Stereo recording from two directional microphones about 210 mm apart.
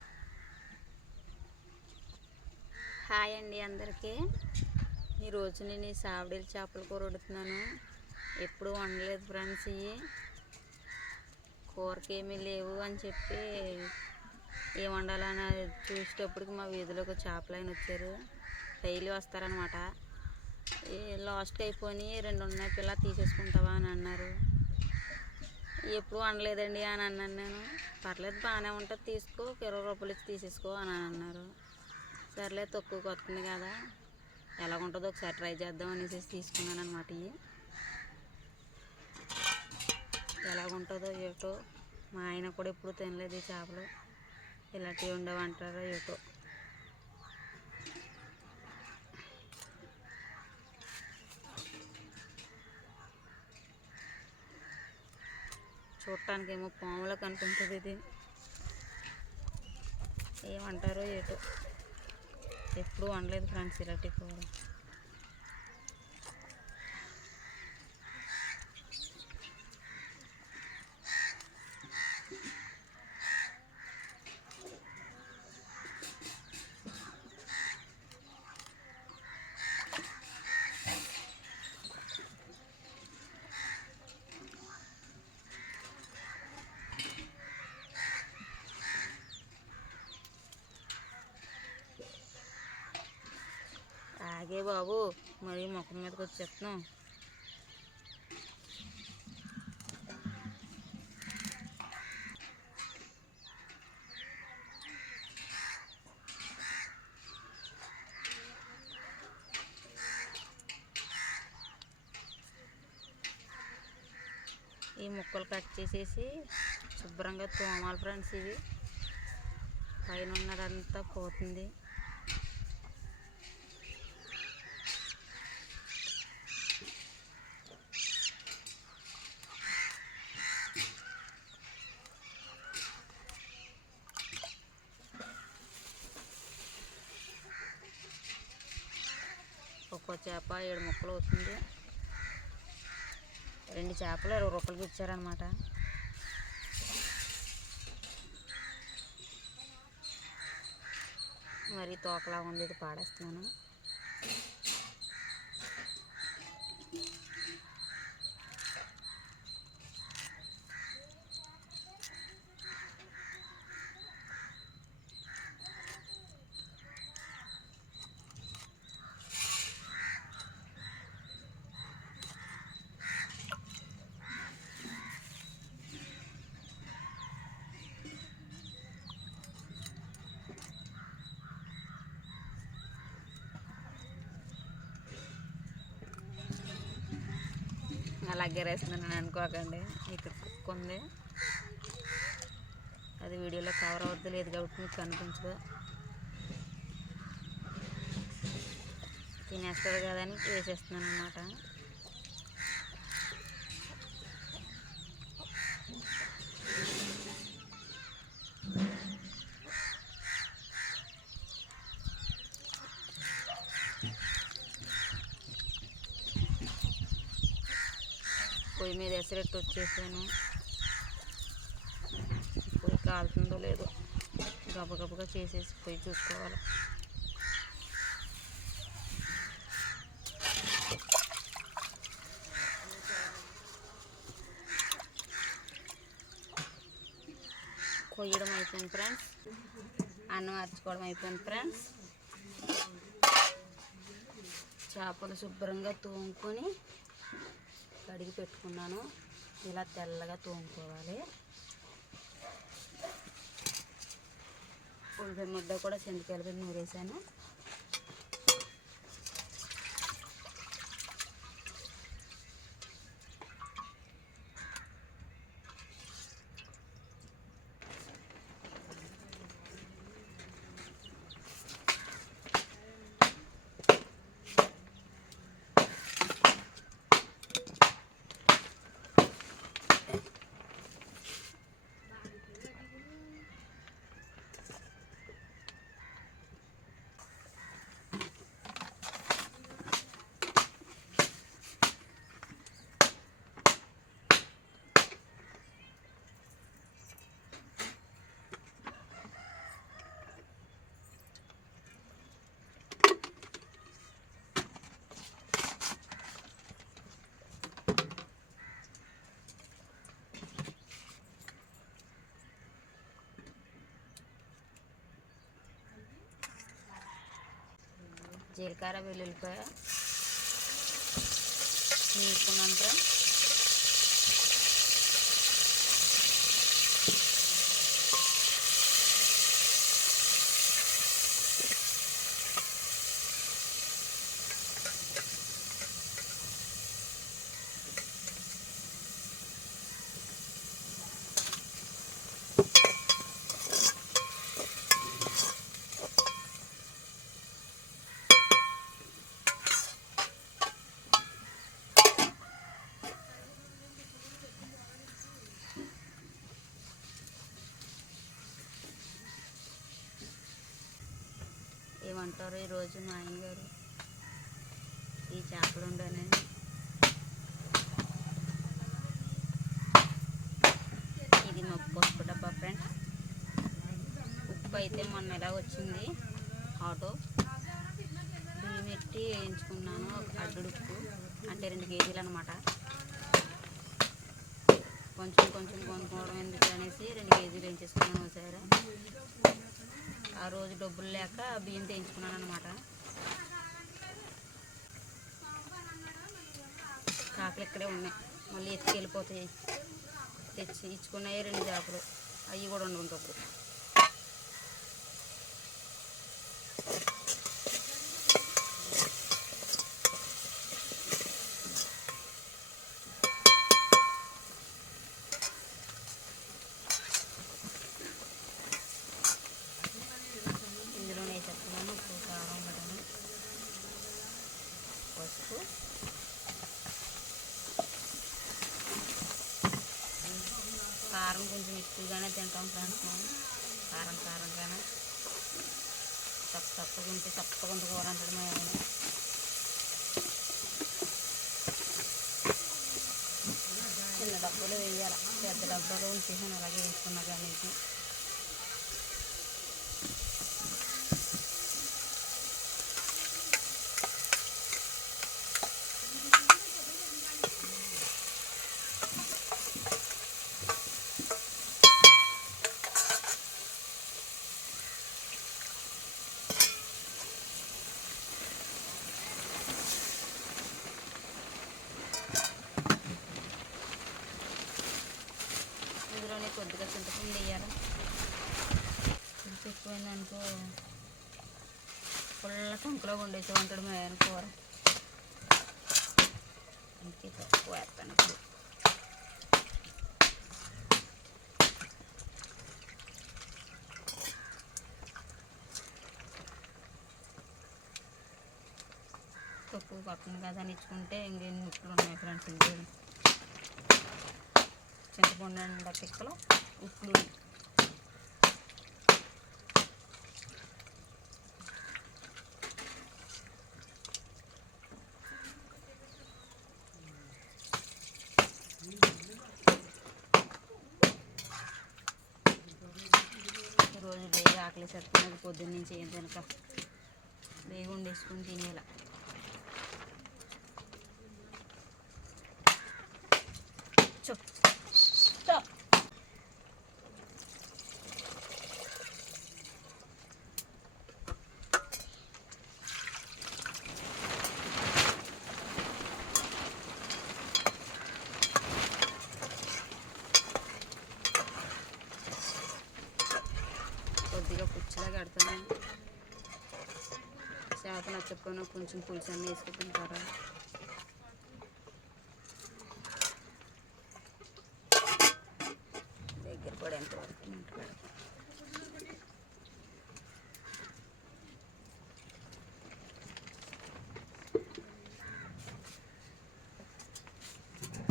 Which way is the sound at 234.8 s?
5° right (ahead or behind).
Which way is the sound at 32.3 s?
5° right (ahead or behind).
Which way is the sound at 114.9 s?
5° right (ahead or behind).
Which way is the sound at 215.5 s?
15° right (ahead or behind).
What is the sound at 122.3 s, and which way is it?
Speech, 40° left (ahead or behind).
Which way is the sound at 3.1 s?
5° right (ahead or behind).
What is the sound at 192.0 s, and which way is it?
Crow, 45° left (ahead or behind).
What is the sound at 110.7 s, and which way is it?
Squawk, 40° left (ahead or behind).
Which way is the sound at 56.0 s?
5° right (ahead or behind).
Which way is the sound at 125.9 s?
50° right (ahead or behind).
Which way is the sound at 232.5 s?
40° left (ahead or behind).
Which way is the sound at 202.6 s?
45° left (ahead or behind).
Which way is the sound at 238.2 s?
5° right (ahead or behind).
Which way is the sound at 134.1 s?
5° right (ahead or behind).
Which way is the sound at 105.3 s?
40° left (ahead or behind).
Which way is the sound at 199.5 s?
Centre (ahead or behind).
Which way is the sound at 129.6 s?
40° left (ahead or behind).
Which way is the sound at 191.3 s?
45° left (ahead or behind).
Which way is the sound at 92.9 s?
40° left (ahead or behind).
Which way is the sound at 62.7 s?
Centre (ahead or behind).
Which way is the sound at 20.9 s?
5° right (ahead or behind).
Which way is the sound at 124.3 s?
50° right (ahead or behind).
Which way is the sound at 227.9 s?
40° left (ahead or behind).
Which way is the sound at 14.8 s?
5° right (ahead or behind).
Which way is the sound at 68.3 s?
45° left (ahead or behind).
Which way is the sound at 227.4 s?
40° left (ahead or behind).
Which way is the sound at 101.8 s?
40° left (ahead or behind).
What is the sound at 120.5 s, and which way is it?
Speech, 5° right (ahead or behind).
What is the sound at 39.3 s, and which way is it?
Cutlery, 5° right (ahead or behind).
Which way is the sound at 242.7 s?
15° right (ahead or behind).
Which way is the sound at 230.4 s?
5° right (ahead or behind).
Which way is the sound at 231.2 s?
5° right (ahead or behind).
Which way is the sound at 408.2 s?
15° left (ahead or behind).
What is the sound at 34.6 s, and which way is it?
Speech, 5° right (ahead or behind).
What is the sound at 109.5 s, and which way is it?
Bird, 40° left (ahead or behind).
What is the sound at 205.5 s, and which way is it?
Crow, 45° left (ahead or behind).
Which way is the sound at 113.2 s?
40° left (ahead or behind).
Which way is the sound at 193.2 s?
5° right (ahead or behind).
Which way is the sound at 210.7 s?
45° left (ahead or behind).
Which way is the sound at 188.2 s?
5° right (ahead or behind).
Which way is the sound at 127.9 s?
45° right (ahead or behind).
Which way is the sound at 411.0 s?
10° left (ahead or behind).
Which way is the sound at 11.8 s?
5° right (ahead or behind).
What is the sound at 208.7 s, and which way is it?
Vehicle, 15° right (ahead or behind).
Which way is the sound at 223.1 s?
5° right (ahead or behind).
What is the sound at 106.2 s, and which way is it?
Crow, 40° left (ahead or behind).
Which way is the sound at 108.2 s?
40° left (ahead or behind).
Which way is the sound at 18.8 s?
5° right (ahead or behind).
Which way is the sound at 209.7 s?
45° left (ahead or behind).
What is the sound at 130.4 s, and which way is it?
Crow, 40° left (ahead or behind).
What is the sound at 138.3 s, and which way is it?
Vehicle, 40° left (ahead or behind).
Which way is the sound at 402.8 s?
5° right (ahead or behind).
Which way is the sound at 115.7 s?
5° right (ahead or behind).